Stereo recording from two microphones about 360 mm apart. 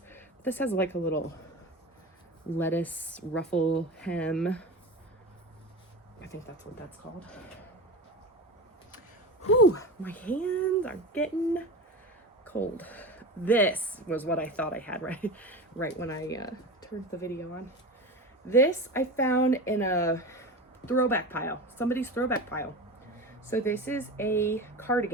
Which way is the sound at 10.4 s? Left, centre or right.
Centre.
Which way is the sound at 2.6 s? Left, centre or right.
Centre.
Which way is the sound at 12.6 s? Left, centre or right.
Centre.